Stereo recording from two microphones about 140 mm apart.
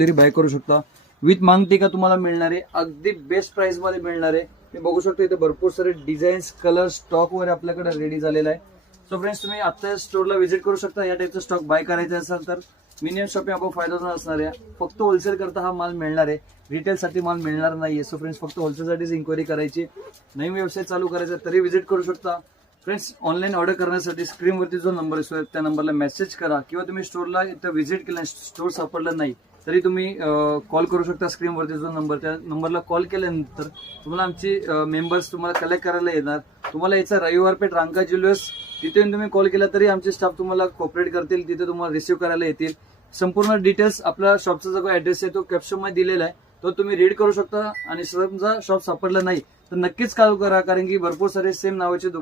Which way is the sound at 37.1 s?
10° left (ahead or behind).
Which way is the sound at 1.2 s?
50° left (ahead or behind).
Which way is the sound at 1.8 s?
35° left (ahead or behind).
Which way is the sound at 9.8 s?
15° left (ahead or behind).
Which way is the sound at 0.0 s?
90° left.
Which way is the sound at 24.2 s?
15° left (ahead or behind).